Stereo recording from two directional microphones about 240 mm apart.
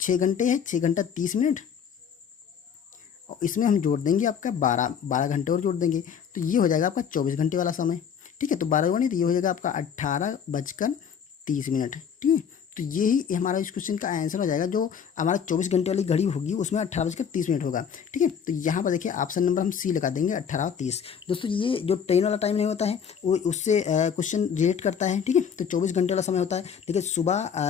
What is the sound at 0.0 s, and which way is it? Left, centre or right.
Speech, left.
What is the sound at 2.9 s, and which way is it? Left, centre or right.
Speech, left.